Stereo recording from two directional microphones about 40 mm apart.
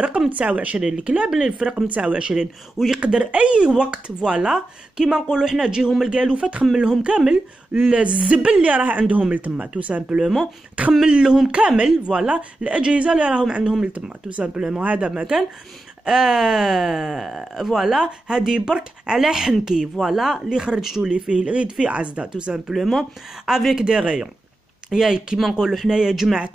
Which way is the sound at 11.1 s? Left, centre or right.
Right.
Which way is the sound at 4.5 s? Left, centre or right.
Centre.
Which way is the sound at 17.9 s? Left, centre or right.
Centre.